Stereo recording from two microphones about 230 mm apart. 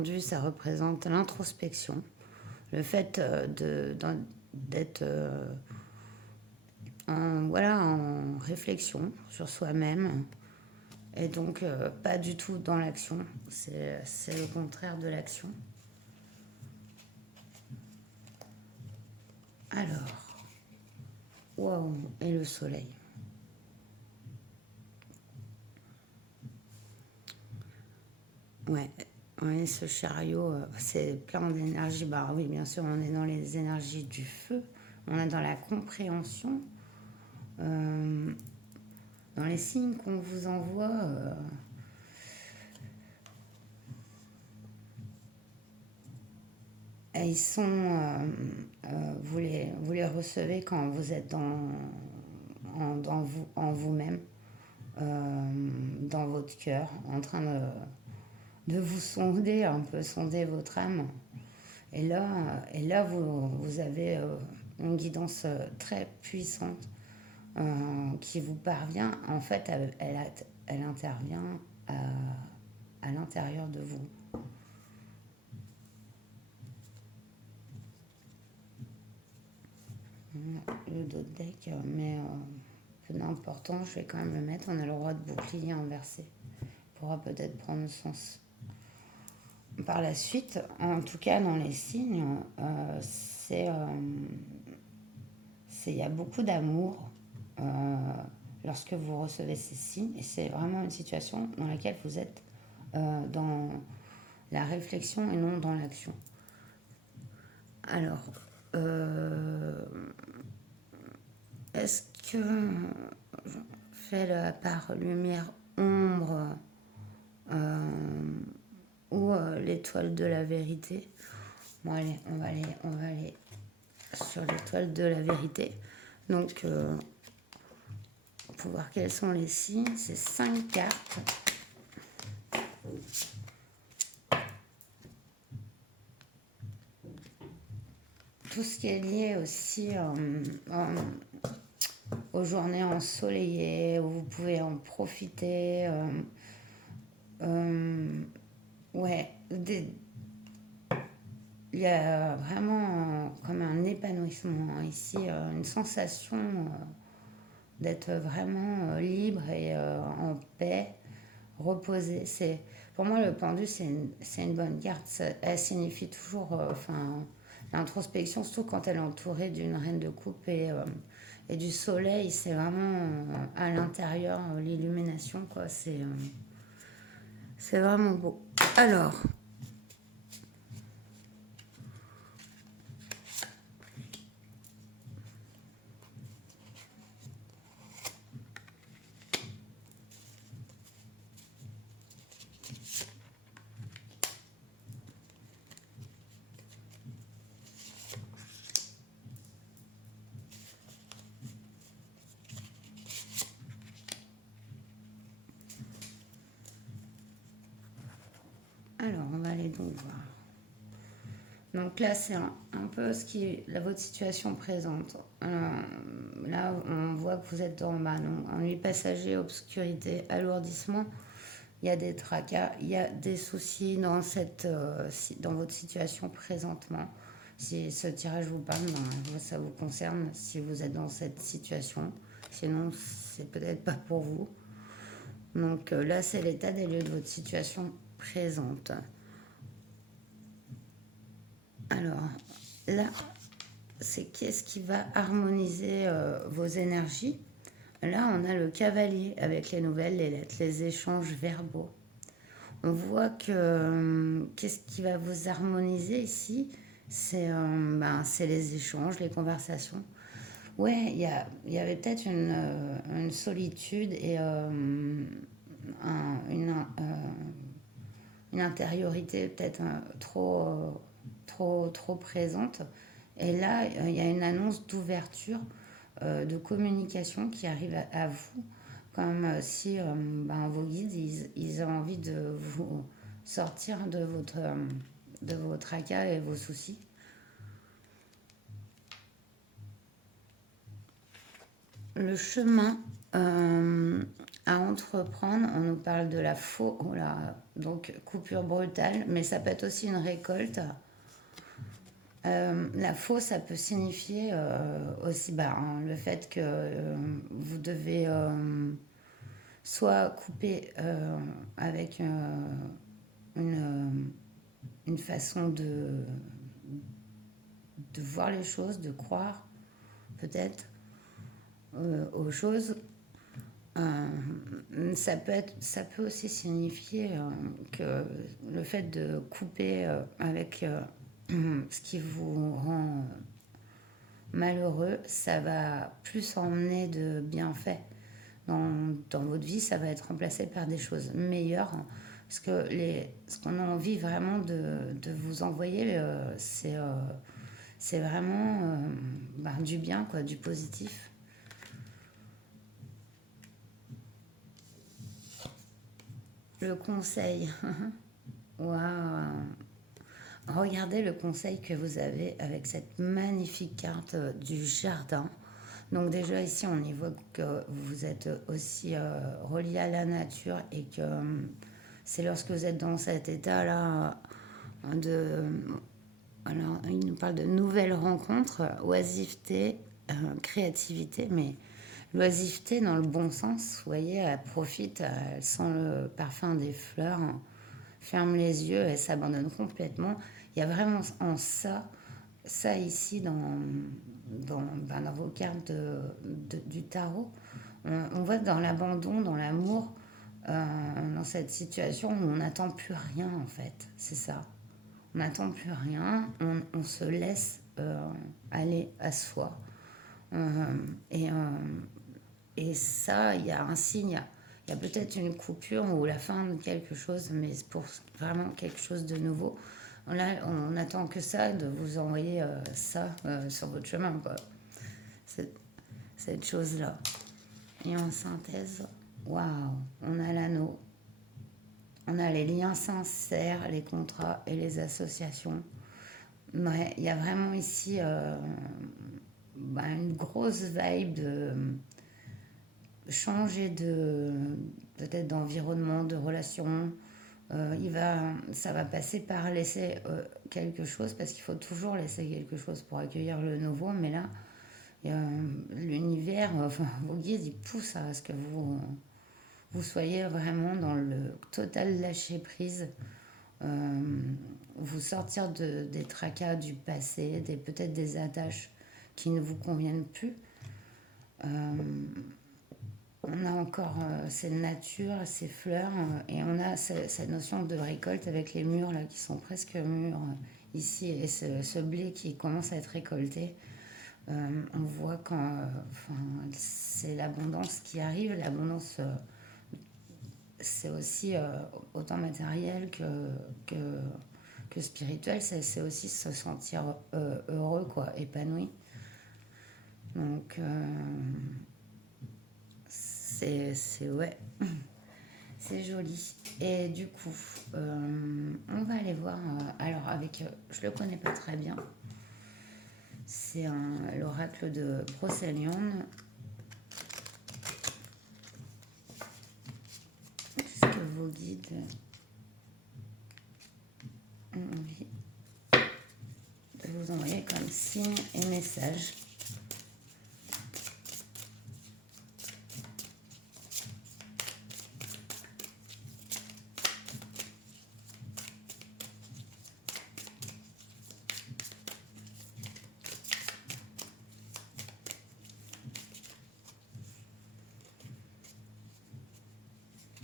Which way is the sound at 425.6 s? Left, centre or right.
Right.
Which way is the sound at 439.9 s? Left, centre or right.
Right.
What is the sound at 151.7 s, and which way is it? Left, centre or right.
Speech, right.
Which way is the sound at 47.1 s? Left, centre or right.
Right.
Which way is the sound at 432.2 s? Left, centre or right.
Right.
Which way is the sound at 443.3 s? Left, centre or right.
Right.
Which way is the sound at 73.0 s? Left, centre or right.
Right.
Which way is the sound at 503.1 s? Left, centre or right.
Right.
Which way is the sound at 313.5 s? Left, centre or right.
Right.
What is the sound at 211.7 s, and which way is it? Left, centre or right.
Speech, right.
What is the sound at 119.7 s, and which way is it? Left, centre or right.
Speech, right.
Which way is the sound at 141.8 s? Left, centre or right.
Right.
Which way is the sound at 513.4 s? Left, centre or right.
Right.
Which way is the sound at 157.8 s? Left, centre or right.
Right.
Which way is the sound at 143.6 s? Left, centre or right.
Right.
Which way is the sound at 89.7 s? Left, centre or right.
Right.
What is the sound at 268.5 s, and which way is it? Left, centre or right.
Speech, right.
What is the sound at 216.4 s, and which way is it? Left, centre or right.
Speech, right.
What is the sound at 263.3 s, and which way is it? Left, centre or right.
Speech, right.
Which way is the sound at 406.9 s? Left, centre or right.
Right.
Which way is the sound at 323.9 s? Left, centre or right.
Right.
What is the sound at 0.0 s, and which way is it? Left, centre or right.
Speech, right.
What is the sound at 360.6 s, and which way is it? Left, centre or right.
A woman's voice, right.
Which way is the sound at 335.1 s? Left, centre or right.
Right.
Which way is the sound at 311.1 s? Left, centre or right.
Right.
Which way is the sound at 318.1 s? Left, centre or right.
Right.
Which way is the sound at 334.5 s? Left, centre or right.
Right.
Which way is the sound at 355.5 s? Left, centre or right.
Right.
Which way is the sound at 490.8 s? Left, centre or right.
Right.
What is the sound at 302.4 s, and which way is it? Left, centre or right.
Speech, right.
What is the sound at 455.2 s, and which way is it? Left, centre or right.
Speech, right.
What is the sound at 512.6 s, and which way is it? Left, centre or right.
Music, right.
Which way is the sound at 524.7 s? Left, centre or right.
Right.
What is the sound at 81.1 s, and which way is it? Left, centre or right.
Speech, right.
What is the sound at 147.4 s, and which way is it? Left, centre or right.
Speech, right.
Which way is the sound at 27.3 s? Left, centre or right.
Right.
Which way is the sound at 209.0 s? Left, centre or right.
Right.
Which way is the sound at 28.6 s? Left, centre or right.
Right.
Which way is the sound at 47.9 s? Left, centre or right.
Right.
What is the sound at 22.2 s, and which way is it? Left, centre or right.
Speech, right.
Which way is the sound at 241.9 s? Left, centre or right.
Right.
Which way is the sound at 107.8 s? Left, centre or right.
Right.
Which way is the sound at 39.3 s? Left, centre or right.
Right.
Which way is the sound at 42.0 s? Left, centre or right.
Right.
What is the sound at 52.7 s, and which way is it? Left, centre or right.
Speech, right.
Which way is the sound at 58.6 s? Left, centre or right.
Right.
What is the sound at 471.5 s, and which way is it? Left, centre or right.
Speech, right.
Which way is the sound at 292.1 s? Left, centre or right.
Right.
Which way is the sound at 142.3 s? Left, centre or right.
Right.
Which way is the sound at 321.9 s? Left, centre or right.
Right.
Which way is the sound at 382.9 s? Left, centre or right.
Right.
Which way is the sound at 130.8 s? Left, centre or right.
Centre.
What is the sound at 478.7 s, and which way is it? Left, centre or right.
Speech, right.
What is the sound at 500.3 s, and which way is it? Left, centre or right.
Speech, right.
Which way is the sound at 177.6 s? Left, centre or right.
Right.